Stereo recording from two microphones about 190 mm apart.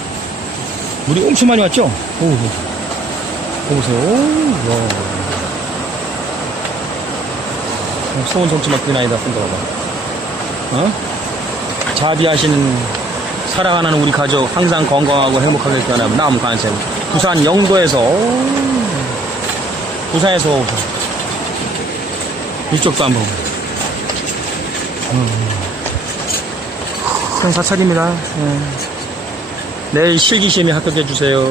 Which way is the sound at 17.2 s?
20° right (ahead or behind).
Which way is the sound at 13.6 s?
25° right (ahead or behind).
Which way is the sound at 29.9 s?
20° right (ahead or behind).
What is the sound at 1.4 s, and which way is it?
Speech, 35° right (ahead or behind).